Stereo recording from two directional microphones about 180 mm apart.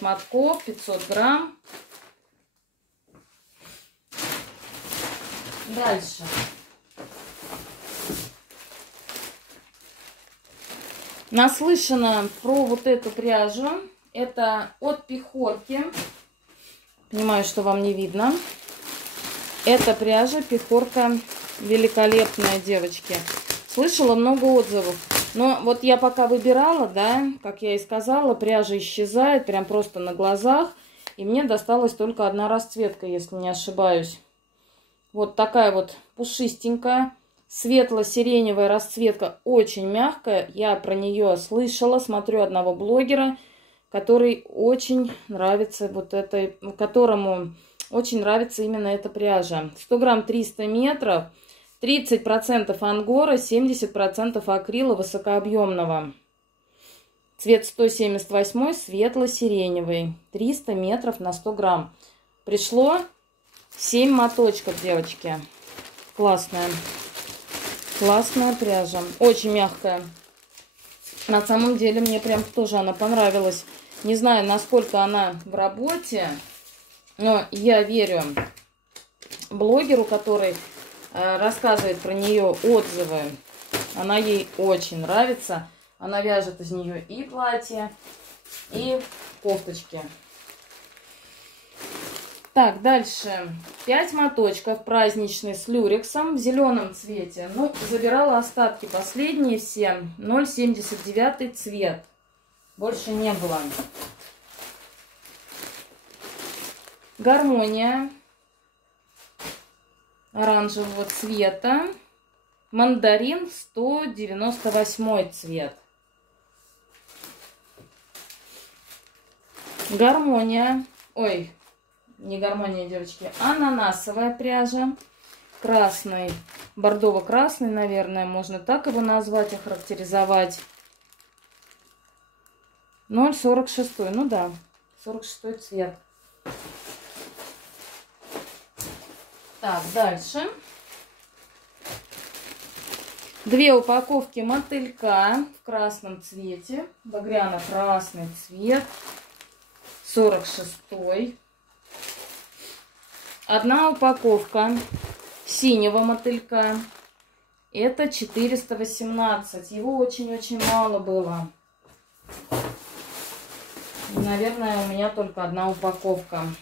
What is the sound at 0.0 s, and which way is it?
Speech, 65° right (ahead or behind).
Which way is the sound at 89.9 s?
25° right (ahead or behind).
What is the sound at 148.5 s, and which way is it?
Speech, 60° right (ahead or behind).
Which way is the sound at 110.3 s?
55° right (ahead or behind).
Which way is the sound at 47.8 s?
30° right (ahead or behind).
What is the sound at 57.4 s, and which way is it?
Speech, 35° right (ahead or behind).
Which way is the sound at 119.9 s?
45° right (ahead or behind).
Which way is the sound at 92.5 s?
50° right (ahead or behind).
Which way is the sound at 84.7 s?
30° right (ahead or behind).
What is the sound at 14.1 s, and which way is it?
Speech, 30° right (ahead or behind).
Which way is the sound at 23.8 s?
45° right (ahead or behind).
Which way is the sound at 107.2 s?
50° right (ahead or behind).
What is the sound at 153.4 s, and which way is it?
Speech, 50° right (ahead or behind).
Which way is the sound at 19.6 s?
40° right (ahead or behind).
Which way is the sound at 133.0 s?
45° right (ahead or behind).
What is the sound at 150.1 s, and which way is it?
Speech, 60° right (ahead or behind).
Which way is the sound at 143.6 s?
45° right (ahead or behind).